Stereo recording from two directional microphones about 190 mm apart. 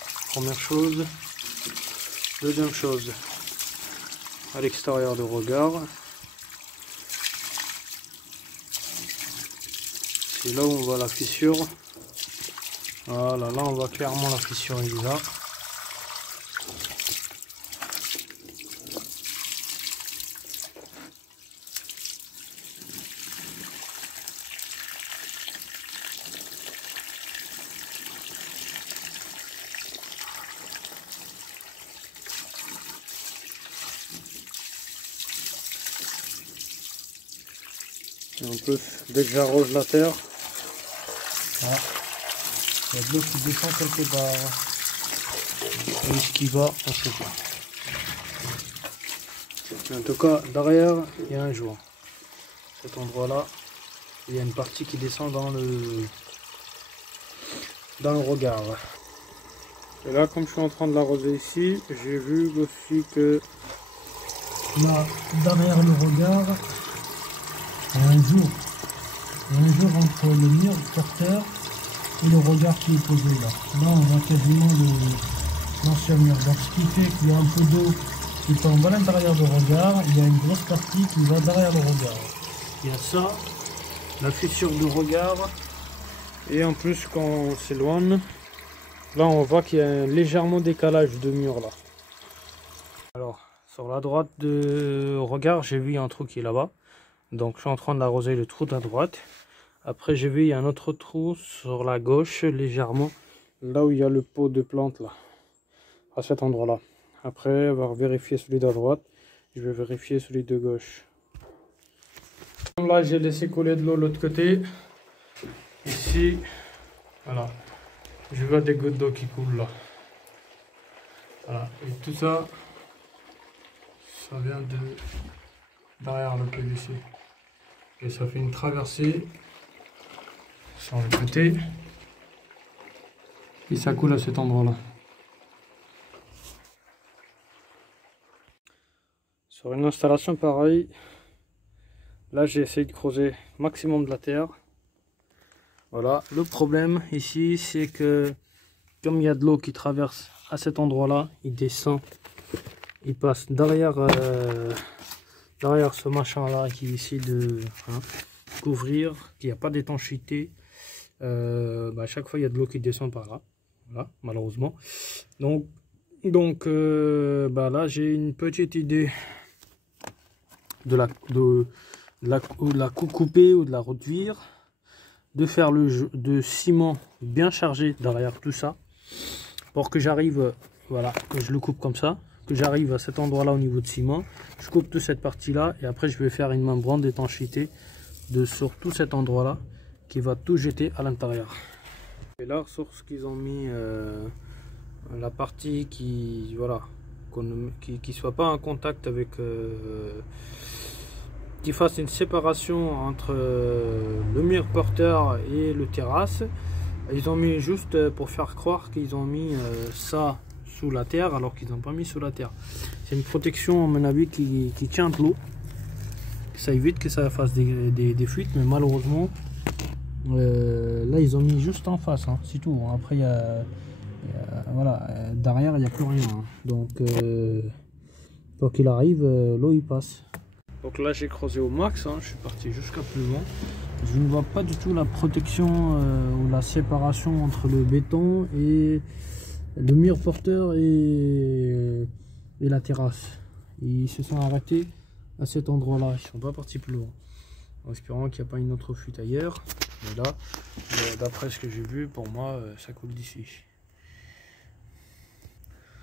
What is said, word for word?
Première chose. Deuxième chose, à l'extérieur du regard, c'est là où on voit la fissure. Voilà, là on voit clairement la fissure, elle est là. Et en plus, dès que j'arrose la terre, ah, il y a de l'eau qui descend quelque part. Et ce qui va, on ne sait pas. Mais en tout cas, derrière, il y a un joint. Cet endroit-là, il y a une partie qui descend dans le, dans le regard. Et là, comme je suis en train de l'arroser ici, j'ai vu aussi que là, derrière le regard, il y a un jour, il y a un jour entre le mur porteur et le regard qui est posé là. Là on voit quasiment l'ancien mur. Donc ce qui fait qu'il y a un peu d'eau qui tombe à l'intérieur du regard, il y a une grosse partie qui va derrière le regard. Il y a ça, la fissure du regard, et en plus quand on s'éloigne, là on voit qu'il y a un légèrement décalage de mur là. Alors sur la droite du regard, j'ai vu un trou qui est là-bas. Donc je suis en train d'arroser le trou de la droite. Après j'ai vu il y a un autre trou sur la gauche légèrement. Là où il y a le pot de plante là. À cet endroit là. Après avoir vérifié celui de la droite, je vais vérifier celui de gauche. Là j'ai laissé couler de l'eau de l'autre côté. Ici, voilà. Je vois des gouttes d'eau qui coulent là. Voilà. Et tout ça, ça vient de derrière le P V C. Et ça fait une traversée sur le côté et ça coule à cet endroit là. Sur une installation pareille, là j'ai essayé de creuser maximum de la terre. Voilà, le problème ici c'est que comme il y a de l'eau qui traverse à cet endroit là, il descend, il passe derrière euh, derrière ce machin là qui essaie de hein, couvrir, qu'il n'y a pas d'étanchéité. Euh, bah à chaque fois il y a de l'eau qui descend par là, voilà, malheureusement. Donc, donc euh, bah là j'ai une petite idée de la, de, de la, de la couper ou de la réduire, de faire le jeu de ciment bien chargé derrière tout ça, pour que j'arrive, voilà, que je le coupe comme ça. Que j'arrive à cet endroit là au niveau de ciment, je coupe toute cette partie là et après je vais faire une membrane d'étanchéité de sur tout cet endroit là qui va tout jeter à l'intérieur. Et là sur ce qu'ils ont mis euh, la partie qui voilà qu'on qui, qui soit pas en contact avec euh, qui fasse une séparation entre euh, le mur porteur et le terrasse. Ils ont mis juste pour faire croire qu'ils ont mis euh, ça sous la terre alors qu'ils n'ont pas mis sous la terre. C'est une protection à mon avis qui, qui tient de l'eau. Ça évite que ça fasse des, des, des fuites, mais malheureusement euh, là ils ont mis juste en face, hein, c'est tout. Après il y a, il y a voilà, derrière il n'y a plus rien, hein. Donc euh, quoi qu'il arrive, euh, l'eau il passe. Donc là j'ai creusé au max, hein. Je suis parti jusqu'à plus loin. Je ne vois pas du tout la protection euh, ou la séparation entre le béton et le mur porteur et, et la terrasse. Ils se sont arrêtés à cet endroit là, ils sont pas partis plus loin, en espérant qu'il n'y a pas une autre fuite ailleurs. Mais là, d'après ce que j'ai vu, pour moi ça coule d'ici.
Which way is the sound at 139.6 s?
Centre (ahead or behind).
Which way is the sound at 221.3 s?
Centre (ahead or behind).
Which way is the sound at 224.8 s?
Centre (ahead or behind).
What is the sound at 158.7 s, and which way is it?
Speech, 5° left (ahead or behind).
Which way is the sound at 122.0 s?
10° right (ahead or behind).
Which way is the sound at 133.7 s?
20° left (ahead or behind).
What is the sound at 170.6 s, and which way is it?
Speech, 20° left (ahead or behind).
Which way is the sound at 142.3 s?
10° right (ahead or behind).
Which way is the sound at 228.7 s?
25° right (ahead or behind).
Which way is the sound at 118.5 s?
5° left (ahead or behind).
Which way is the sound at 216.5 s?
5° left (ahead or behind).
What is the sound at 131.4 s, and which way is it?
A man's voice, 10° left (ahead or behind).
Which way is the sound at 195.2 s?
5° left (ahead or behind).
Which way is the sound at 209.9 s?
Centre (ahead or behind).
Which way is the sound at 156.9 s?
Centre (ahead or behind).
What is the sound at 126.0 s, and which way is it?
Speech, 15° right (ahead or behind).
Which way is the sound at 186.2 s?
20° left (ahead or behind).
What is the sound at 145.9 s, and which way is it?
Speech, 20° left (ahead or behind).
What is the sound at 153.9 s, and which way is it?
Speech, 5° left (ahead or behind).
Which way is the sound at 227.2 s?
30° right (ahead or behind).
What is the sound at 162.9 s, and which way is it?
Speech, 10° left (ahead or behind).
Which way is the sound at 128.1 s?
15° right (ahead or behind).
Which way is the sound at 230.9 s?
Centre (ahead or behind).